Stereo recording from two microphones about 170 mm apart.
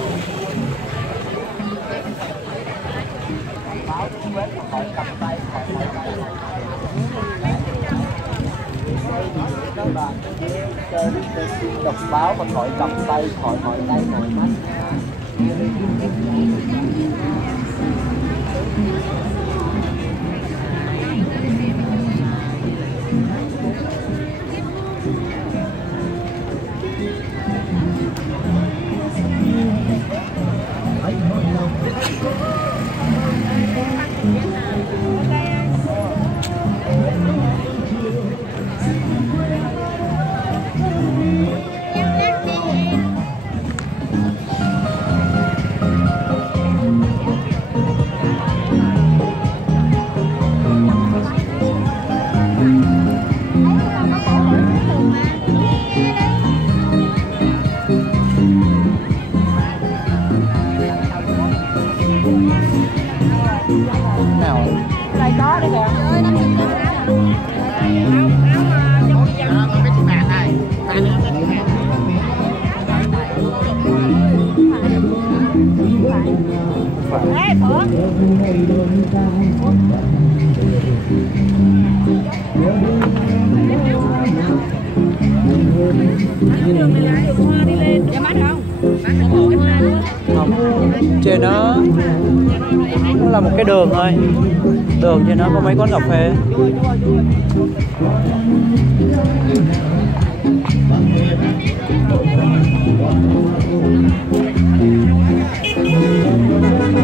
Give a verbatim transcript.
Đọc báo và khỏi cầm tay, khỏi mọi tay mọi mắt. Nào đây có đấy kìa. Chơi năm mươi áo áo mà trong cái chân mấy chiếc bàn này. Ê Phượng. Đường này lại đường hoa đi lên. Em bắt không? Không. Trên nó nó là một cái đường thôi. Đường trên nó có mấy quán cà phê.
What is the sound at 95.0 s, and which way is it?
Speech, centre (ahead or behind).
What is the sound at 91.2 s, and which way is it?
Speech, 25° right (ahead or behind).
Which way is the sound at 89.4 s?
40° left (ahead or behind).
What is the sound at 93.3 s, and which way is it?
Speech, 20° right (ahead or behind).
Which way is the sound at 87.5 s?
50° left (ahead or behind).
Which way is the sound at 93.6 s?
10° right (ahead or behind).